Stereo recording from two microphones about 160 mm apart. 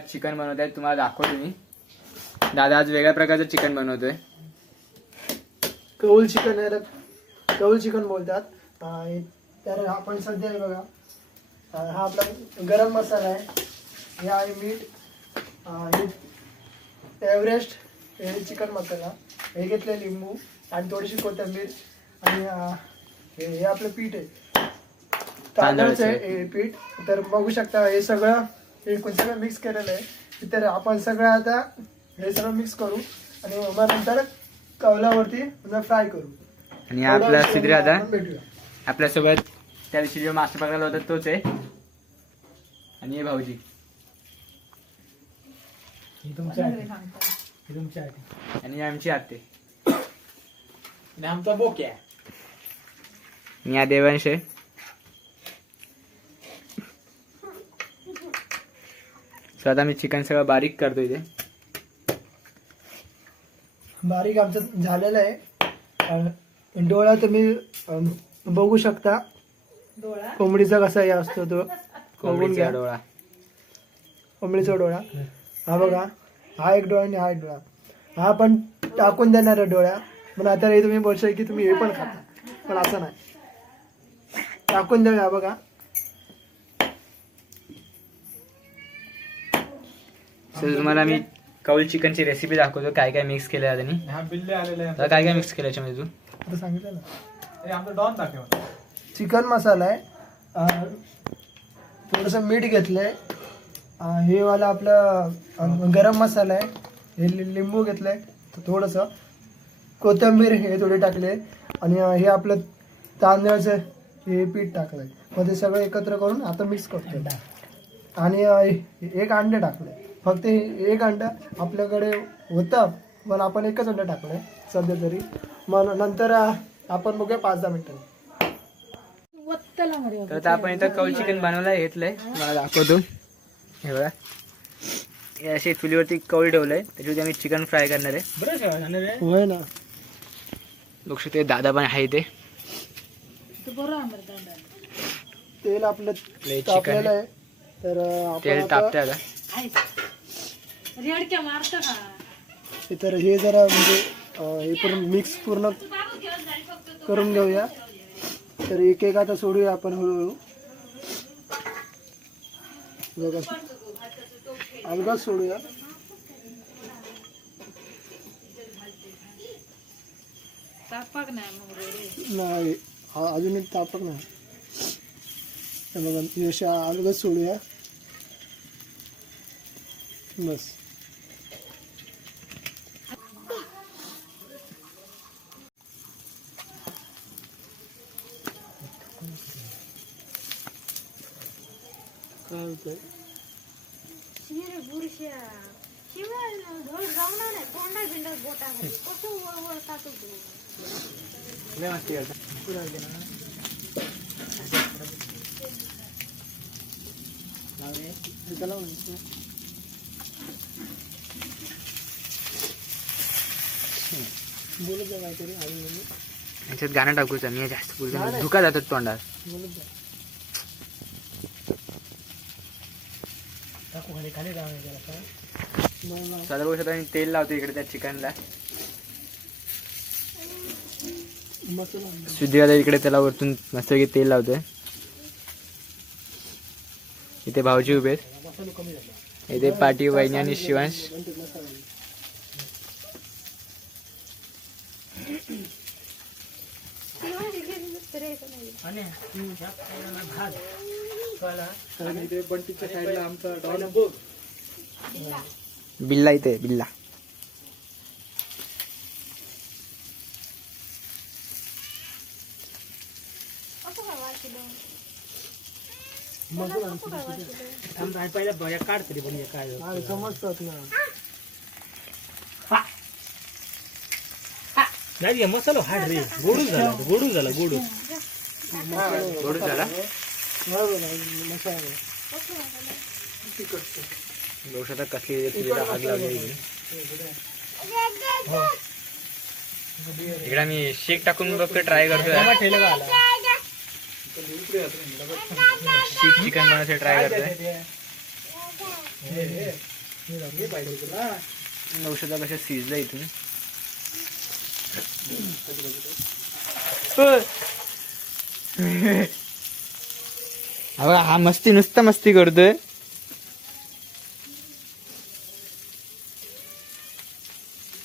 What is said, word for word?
Chicken बनवत आहे, तुम्हाला दाखवतो मी. दादा आज वेगळ्या प्रकारचं चिकन बनवतोय. कौल चिकन आहे, कौल चिकन बोलतात. तर आपण सध्या बघा, हा आपला गरम मसाला आहे, हे आहे मीठ, हे एव्हरेस्ट हे चिकन मसाला, हे घेतले लिंबू आणि थोडीशी कोथिंबीर आणि हे आपलं पीठ आहे, तांदळाचं आहे पीठ. तर बघू शकता हे सगळं हे सगळं मिक्स केलेलं आहे. तर आपण सगळं आता हे सगळं मिक्स करू आणि मग नंतर कौलावरती फ्राय करू. आणि आपला सिद्री आता आपल्यासोबत त्या दिवशी जो मासा पकडायला होता तोच आहे. आणि हे भाऊजी, ही तुमची ही तुमची आटी आणि आमची आते आणि आमचा बोक्या. मी या देवांश आहे. सो आता मी चिकन सगळं बारीक करतो. इथे बारीक आमचं झालेलं आहे. डोळा तुम्ही बघू शकता, कोंबडीचा कसा हे असतो तो, कोंबडीचा डोळा, कोंबडीचा डोळा हा बघा, हा एक डोळा आणि हा एक डोळा, हा पण टाकून देणार आहे डोळा. पण आता हे तुम्ही बोलशाल की तुम्ही हे पण खाता, पण असं नाही, टाकून देऊया. बघा तुम्हाला मी कौल चिकनची रेसिपी दाखवतो, काय काय मिक्स केलं आहे त्यांनी. काय काय मिक्स केलं याच्यामध्ये तू सांगितलं ना. आमचं डॉन दाखव, चिकन मसाला आहे, थोडंसं मीठ घेतलंय, हे वाला आपलं गरम मसाला आहे, हे लिंबू घेतलंय, थोडंसं कोथिंबीर हे थोडे टाकले आणि हे आपलं तांदळाचं हे पीठ टाकलंय. मग ते सगळं एकत्र करून आता मिक्स करतो. आणि एक अंडे टाकले, फक्त एक अंडा आपल्याकडे होतं पण आपण एकच अंडा टाकलंय सध्या तरी. मग नंतर आपण बघूया पाच दहा मिनिटांनी. तर आता आपण इथं कौल चिकन बनवायला घेतलंय, मला दाखवतो. हे बघा, हे असे चुलीवरती कौल ठेवलंय, त्याच्यावरती आम्ही चिकन फ्राय करणार आहे. होय ना, लक्ष ते दादा पण आहे. ते तेल आपलं तापलेलं आहे, तर तेल तापतंय आता. तर हे जरा म्हणजे हे पूर्ण मिक्स पूर्ण करून घेऊया. तर एक एक आता सोडूया आपण हळूहळू. बघा अलगद सोडूया. तापक नाही मग रेडी नाही अजून एक तापक नाही हे बघा यश अलगद सोडूया बस काय होतंय शिरे बुरश्या शिवाय ढोल जाऊना नाही तोंडा बिंडा बोटा कसं वळवळ टाकतो ले मस्ती करता पुरा दे ना लावे चलाव ना बोलत जा काहीतरी आणि याच्यात गाणं टाकूचं मी जास्त बोलतो धुका जातात तोंडात बोलत जा टाकू खाली खाली राहून गेला का साधा गोष्ट आणि तेल लावतो इकडे त्या चिकनला शुद्धीवाला इकडे त्याला वरतून मस्त तेल लावतोय इथे भाऊजी उभे इथे पाटी वहिनी आणि शिवांश बंटीच्या साईडला आमचा डॉन बिल्ला इथे बिल्ला पहिला भया काढ तरी पण काय समजतात ना नाही मसाला हाड रे गोडू झाला गोडू झाला गोडू गोडू झाला मसाला लोशाला कसली तुझ्या आग लावली इकडे मी शेक टाकून बघतो ट्राय करतोय शीख चिकन बनवायचं ट्राय करतोय लोशाला कसं शिजलं इथून हा मस्ती नुसतं मस्ती करतोय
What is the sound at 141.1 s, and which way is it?
Speech, 5° right (ahead or behind).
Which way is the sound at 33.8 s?
5° right (ahead or behind).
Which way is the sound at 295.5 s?
10° right (ahead or behind).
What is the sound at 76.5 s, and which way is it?
A man's voice, 25° right (ahead or behind).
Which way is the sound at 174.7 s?
35° right (ahead or behind).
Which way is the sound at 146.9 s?
15° right (ahead or behind).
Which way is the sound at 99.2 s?
10° right (ahead or behind).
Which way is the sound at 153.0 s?
40° right (ahead or behind).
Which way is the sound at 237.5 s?
10° left (ahead or behind).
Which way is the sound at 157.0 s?
10° right (ahead or behind).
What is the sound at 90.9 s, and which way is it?
Speech, 10° left (ahead or behind).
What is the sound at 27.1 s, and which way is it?
Speech, 5° right (ahead or behind).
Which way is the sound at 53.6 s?
10° left (ahead or behind).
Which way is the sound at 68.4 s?
25° right (ahead or behind).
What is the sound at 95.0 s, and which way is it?
Speech, 10° left (ahead or behind).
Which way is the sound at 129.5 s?
55° right (ahead or behind).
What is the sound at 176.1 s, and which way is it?
Speech, 50° right (ahead or behind).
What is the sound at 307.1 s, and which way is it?
Speech, 5° left (ahead or behind).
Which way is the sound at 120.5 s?
25° right (ahead or behind).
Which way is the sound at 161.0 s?
Centre (ahead or behind).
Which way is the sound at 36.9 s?
20° left (ahead or behind).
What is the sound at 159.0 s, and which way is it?
Speech, 10° right (ahead or behind).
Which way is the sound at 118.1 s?
20° right (ahead or behind).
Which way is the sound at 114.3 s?
15° right (ahead or behind).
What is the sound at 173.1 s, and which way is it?
Speech, 55° right (ahead or behind).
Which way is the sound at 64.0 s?
30° right (ahead or behind).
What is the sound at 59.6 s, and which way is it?
Speech, 15° left (ahead or behind).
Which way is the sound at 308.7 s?
Centre (ahead or behind).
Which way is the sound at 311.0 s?
35° right (ahead or behind).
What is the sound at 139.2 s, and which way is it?
Speech, 40° right (ahead or behind).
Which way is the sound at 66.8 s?
40° right (ahead or behind).